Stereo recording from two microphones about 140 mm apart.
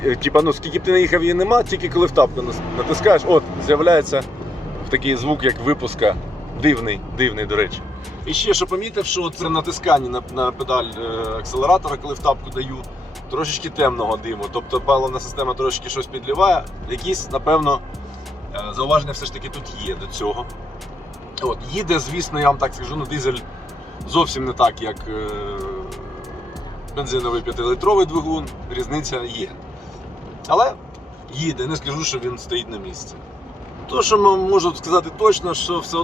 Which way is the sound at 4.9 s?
45° right (ahead or behind).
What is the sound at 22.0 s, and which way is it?
Speech, centre (ahead or behind).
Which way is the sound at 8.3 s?
Centre (ahead or behind).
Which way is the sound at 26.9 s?
Centre (ahead or behind).